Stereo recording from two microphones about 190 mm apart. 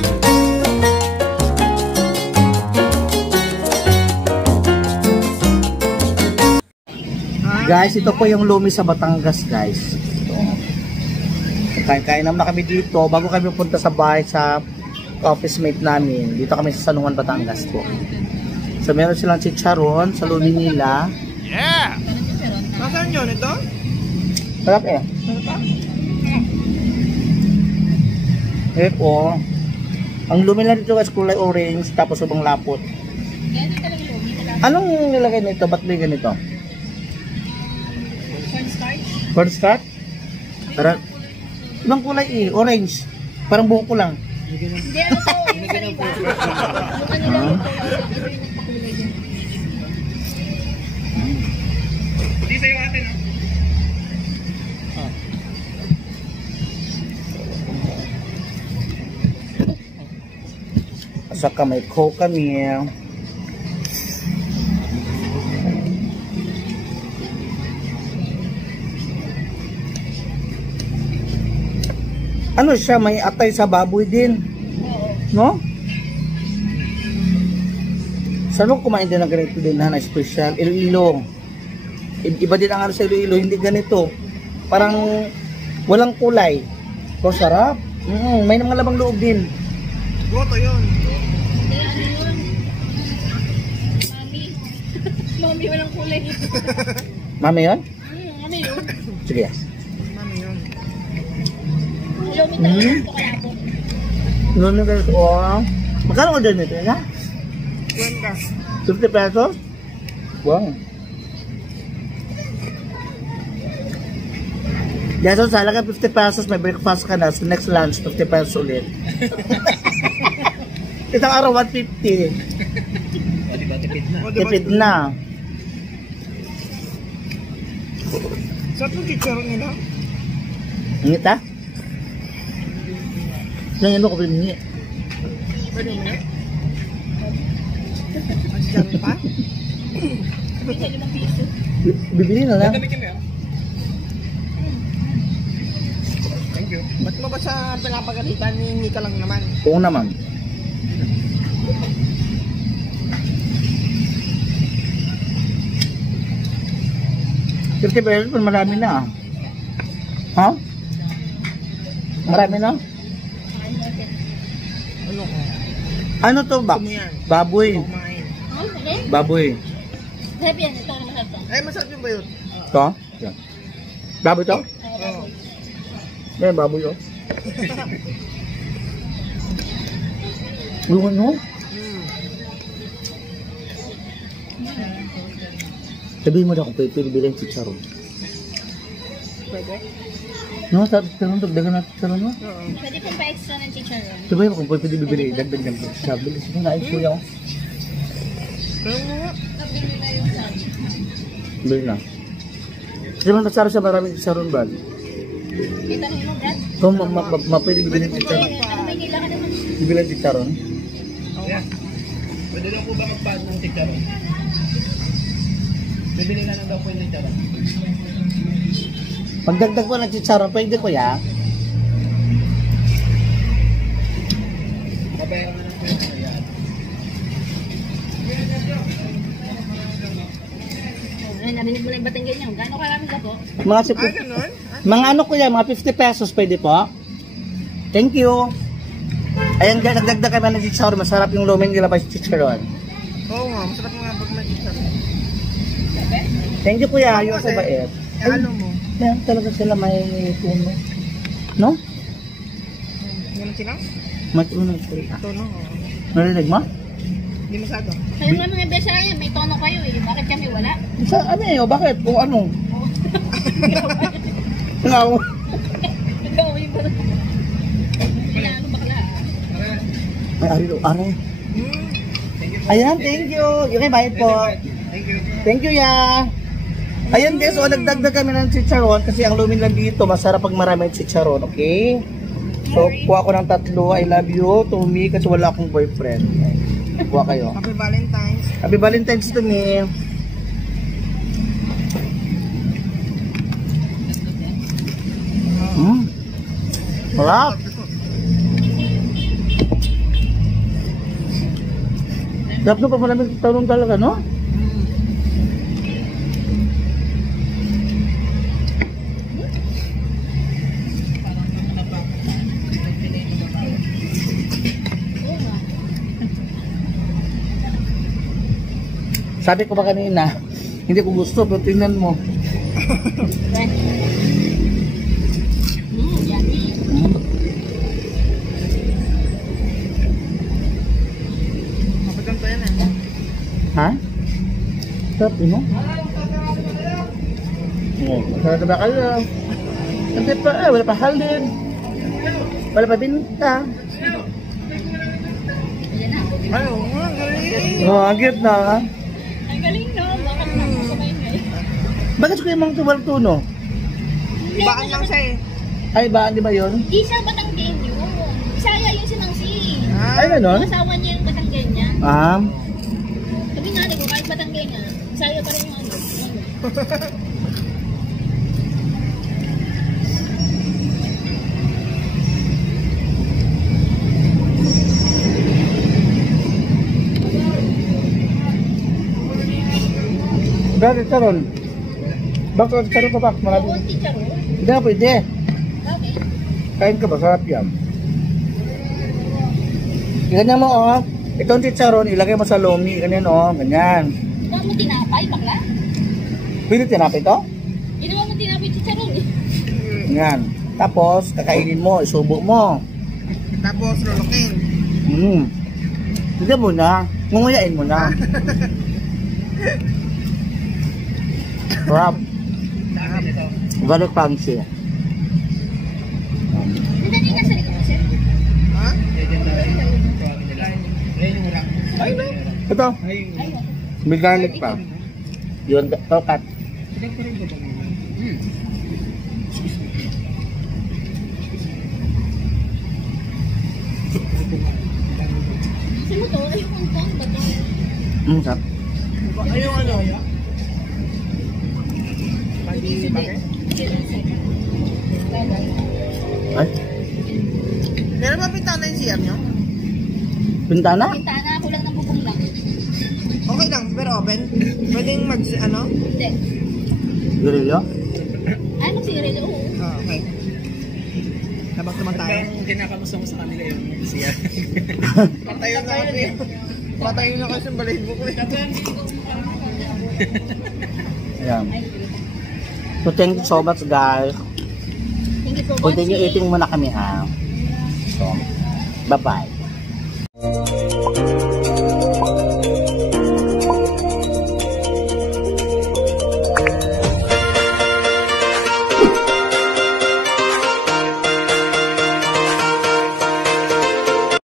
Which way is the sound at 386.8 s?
Centre (ahead or behind).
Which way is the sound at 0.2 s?
Centre (ahead or behind).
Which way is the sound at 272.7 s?
10° right (ahead or behind).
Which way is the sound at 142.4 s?
5° left (ahead or behind).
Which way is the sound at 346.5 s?
Centre (ahead or behind).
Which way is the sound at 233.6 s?
10° right (ahead or behind).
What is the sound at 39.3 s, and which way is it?
Speech, 10° right (ahead or behind).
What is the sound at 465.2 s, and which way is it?
Speech, 5° right (ahead or behind).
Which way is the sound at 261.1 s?
Centre (ahead or behind).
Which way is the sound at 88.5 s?
Centre (ahead or behind).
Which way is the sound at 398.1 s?
35° left (ahead or behind).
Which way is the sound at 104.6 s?
5° left (ahead or behind).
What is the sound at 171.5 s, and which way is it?
Speech, 5° left (ahead or behind).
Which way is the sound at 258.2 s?
40° left (ahead or behind).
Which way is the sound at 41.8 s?
5° right (ahead or behind).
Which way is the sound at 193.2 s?
40° left (ahead or behind).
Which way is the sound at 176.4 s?
5° right (ahead or behind).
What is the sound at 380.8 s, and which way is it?
Speech, 10° right (ahead or behind).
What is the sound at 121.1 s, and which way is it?
Speech, 5° right (ahead or behind).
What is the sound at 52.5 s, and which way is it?
Music, 55° right (ahead or behind).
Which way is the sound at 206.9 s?
5° right (ahead or behind).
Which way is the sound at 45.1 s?
Centre (ahead or behind).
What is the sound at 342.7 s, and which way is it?
Speech, 5° right (ahead or behind).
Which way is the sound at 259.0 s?
35° left (ahead or behind).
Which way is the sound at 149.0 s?
Centre (ahead or behind).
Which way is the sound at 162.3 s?
5° right (ahead or behind).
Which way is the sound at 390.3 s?
Centre (ahead or behind).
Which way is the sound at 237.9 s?
10° right (ahead or behind).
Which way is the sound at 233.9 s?
Centre (ahead or behind).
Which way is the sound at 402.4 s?
10° left (ahead or behind).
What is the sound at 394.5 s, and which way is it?
Speech, 35° left (ahead or behind).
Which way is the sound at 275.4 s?
10° right (ahead or behind).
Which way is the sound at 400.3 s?
5° right (ahead or behind).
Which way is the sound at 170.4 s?
35° left (ahead or behind).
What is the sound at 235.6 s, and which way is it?
Speech, 20° right (ahead or behind).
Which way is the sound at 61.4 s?
5° right (ahead or behind).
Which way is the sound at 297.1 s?
5° right (ahead or behind).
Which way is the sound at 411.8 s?
5° right (ahead or behind).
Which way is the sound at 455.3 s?
5° left (ahead or behind).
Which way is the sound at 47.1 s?
Centre (ahead or behind).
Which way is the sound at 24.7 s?
Centre (ahead or behind).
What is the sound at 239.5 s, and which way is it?
A man's voice, 5° right (ahead or behind).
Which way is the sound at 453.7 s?
5° left (ahead or behind).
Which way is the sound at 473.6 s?
5° right (ahead or behind).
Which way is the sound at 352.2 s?
Centre (ahead or behind).